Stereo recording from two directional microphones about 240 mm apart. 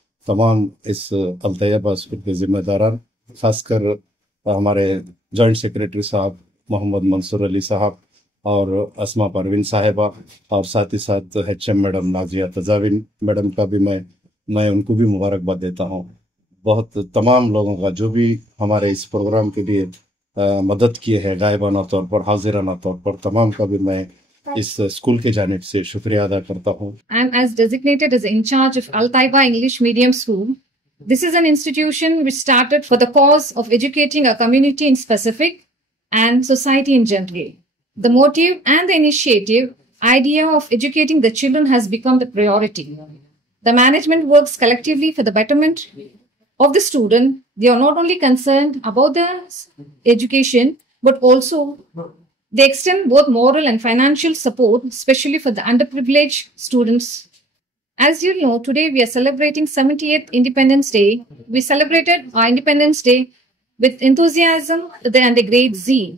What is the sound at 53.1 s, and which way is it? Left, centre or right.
A woman's voice, right.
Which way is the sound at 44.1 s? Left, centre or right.
Right.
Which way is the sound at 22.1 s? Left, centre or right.
Right.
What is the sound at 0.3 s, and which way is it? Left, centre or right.
Speech, right.